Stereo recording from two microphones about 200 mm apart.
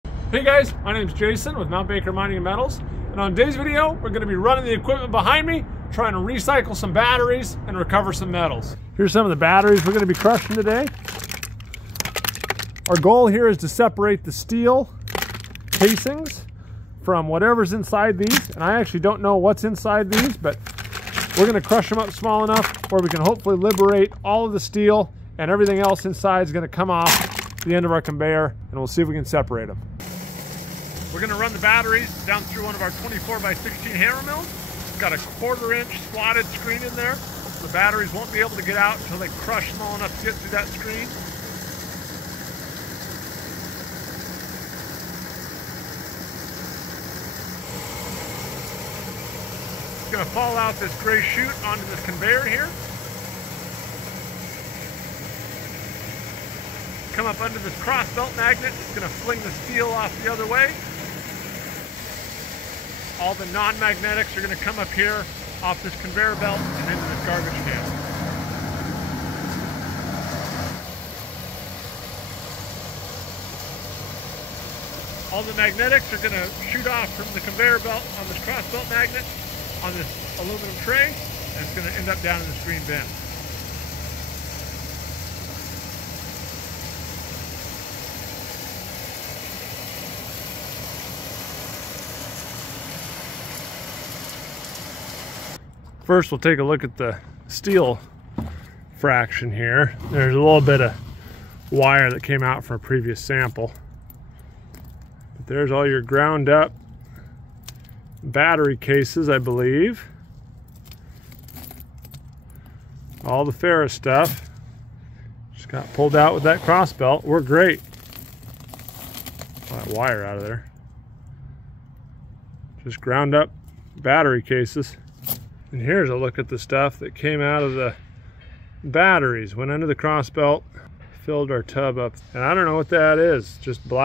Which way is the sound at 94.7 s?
Centre (ahead or behind).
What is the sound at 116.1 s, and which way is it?
Speech, 10° left (ahead or behind).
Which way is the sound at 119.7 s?
20° left (ahead or behind).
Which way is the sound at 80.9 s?
20° left (ahead or behind).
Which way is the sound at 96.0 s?
5° right (ahead or behind).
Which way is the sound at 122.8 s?
5° right (ahead or behind).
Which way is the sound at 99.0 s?
5° right (ahead or behind).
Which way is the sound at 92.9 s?
5° left (ahead or behind).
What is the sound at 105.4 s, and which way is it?
Speech, 5° right (ahead or behind).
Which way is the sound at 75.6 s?
15° left (ahead or behind).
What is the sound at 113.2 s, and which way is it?
Speech, 5° left (ahead or behind).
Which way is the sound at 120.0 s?
Centre (ahead or behind).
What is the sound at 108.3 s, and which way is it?
Speech, centre (ahead or behind).